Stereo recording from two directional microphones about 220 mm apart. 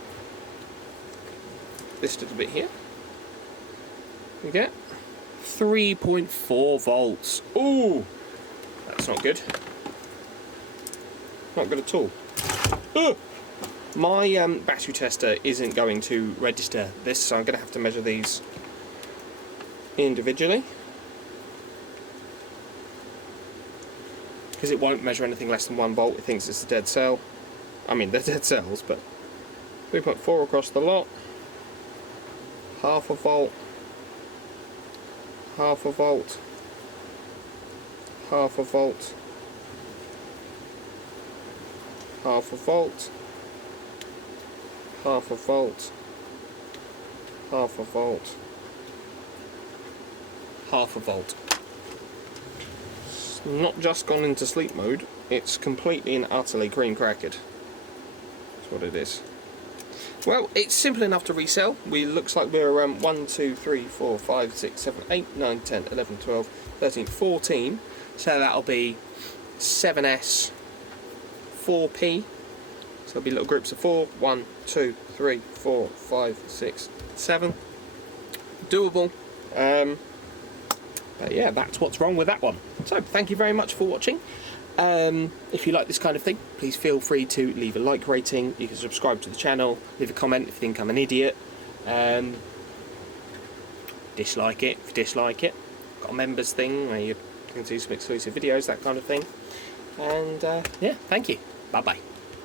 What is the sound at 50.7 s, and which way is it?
Speech, 40° right (ahead or behind).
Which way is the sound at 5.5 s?
40° right (ahead or behind).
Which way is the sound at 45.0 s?
40° right (ahead or behind).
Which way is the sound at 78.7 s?
50° right (ahead or behind).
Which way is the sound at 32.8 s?
40° right (ahead or behind).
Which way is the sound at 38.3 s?
40° right (ahead or behind).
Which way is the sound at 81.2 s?
40° right (ahead or behind).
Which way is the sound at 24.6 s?
40° right (ahead or behind).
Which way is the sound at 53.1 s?
40° right (ahead or behind).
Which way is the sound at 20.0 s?
35° right (ahead or behind).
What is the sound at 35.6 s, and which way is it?
Speech, 40° right (ahead or behind).